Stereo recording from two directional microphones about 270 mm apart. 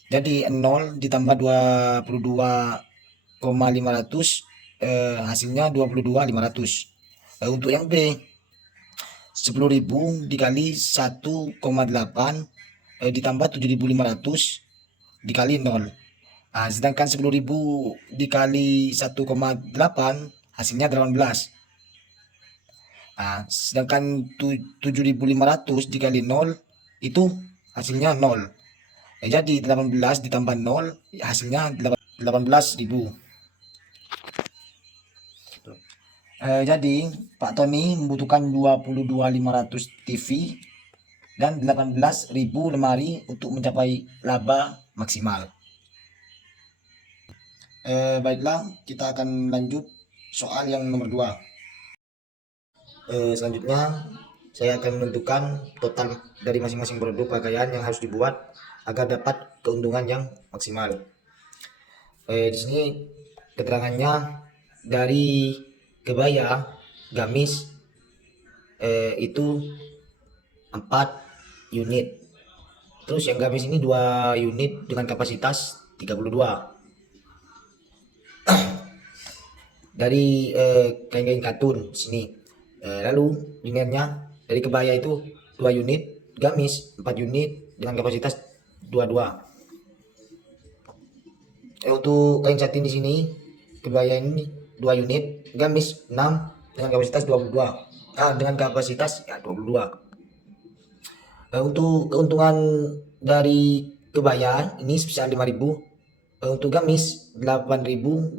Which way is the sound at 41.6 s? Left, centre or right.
Centre.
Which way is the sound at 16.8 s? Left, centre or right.
Right.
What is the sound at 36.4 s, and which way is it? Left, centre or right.
Speech, centre.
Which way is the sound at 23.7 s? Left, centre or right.
Right.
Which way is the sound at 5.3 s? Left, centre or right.
Centre.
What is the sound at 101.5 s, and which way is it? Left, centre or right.
Speech, centre.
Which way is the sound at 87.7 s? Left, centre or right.
Centre.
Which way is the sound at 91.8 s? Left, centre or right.
Centre.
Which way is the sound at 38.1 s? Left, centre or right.
Centre.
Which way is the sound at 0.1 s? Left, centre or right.
Right.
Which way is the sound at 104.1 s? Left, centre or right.
Centre.